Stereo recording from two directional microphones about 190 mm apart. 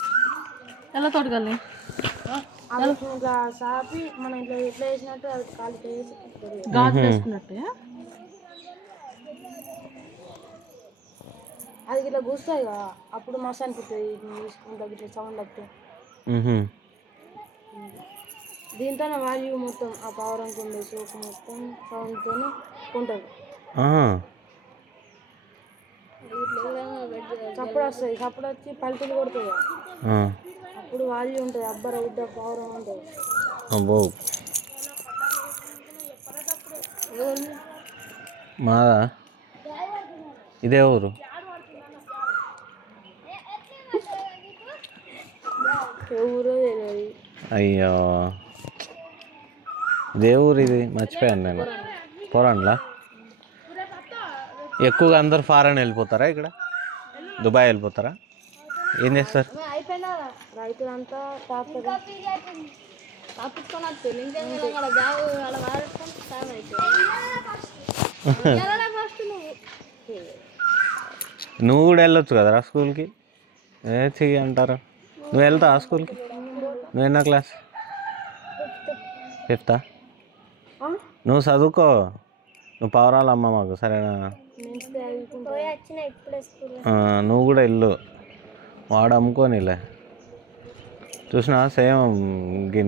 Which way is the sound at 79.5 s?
55° right (ahead or behind).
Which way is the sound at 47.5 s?
55° right (ahead or behind).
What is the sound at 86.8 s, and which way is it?
Speech, 60° right (ahead or behind).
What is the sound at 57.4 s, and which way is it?
Speech, 55° right (ahead or behind).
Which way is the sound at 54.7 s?
50° right (ahead or behind).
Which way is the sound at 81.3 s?
55° right (ahead or behind).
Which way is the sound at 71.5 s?
55° right (ahead or behind).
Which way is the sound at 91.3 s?
60° right (ahead or behind).